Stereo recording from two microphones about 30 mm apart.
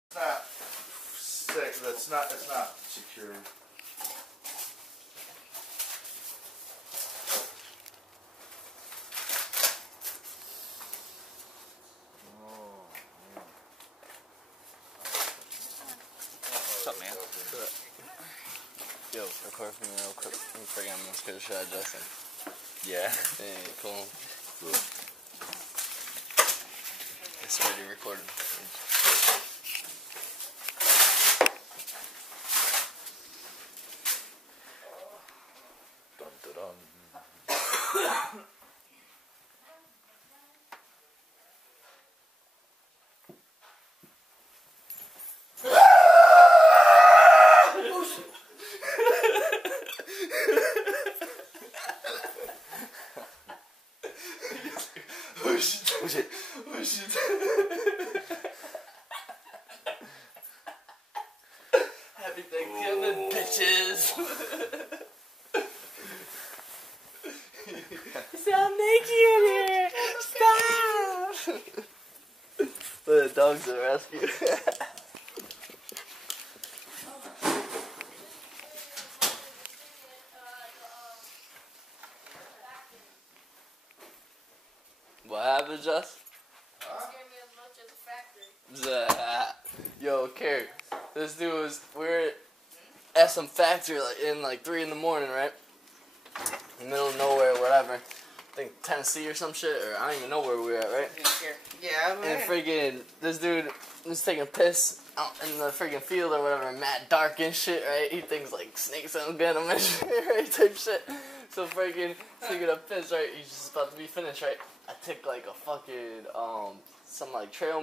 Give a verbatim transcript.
not sick. That's not. It's not secure. What's up, man? Good. Yo, record for me real quick. Let me forget I'm gonna get a shot, Justin. Yeah. Hey, cool. Cool. It's already recorded. Dun dun dun. Oh shit, oh shit, oh shit. Happy Thanksgiving, oh. Bitches. So naked in here. Stop. The dog's at rescue. What happened, Just? Huh? Scared me as much as a factory. Yo, Carrie, this dude was, we were at some factory like, in like three in the morning, right? In the middle of nowhere, whatever. I think Tennessee or some shit, or I don't even know where we were at, right? Yeah, man. And freaking, this dude was taking a piss out in the freaking field or whatever, mad dark and shit, right? He thinks like snakes don't get him and shit, right? Type shit. So freaking, taking a piss, right? He's just about to be finished, right? I took like a fucking, um, some like trail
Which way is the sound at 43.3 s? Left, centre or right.
Centre.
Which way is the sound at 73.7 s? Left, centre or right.
Left.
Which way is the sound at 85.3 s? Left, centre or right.
Centre.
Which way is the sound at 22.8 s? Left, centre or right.
Centre.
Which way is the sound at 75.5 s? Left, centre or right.
Centre.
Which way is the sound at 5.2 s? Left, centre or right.
Centre.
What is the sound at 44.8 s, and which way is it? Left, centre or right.
Dog, centre.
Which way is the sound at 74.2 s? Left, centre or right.
Centre.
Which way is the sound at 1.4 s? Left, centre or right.
Centre.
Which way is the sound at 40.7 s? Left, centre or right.
Centre.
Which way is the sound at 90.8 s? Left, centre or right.
Centre.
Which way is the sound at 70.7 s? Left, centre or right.
Centre.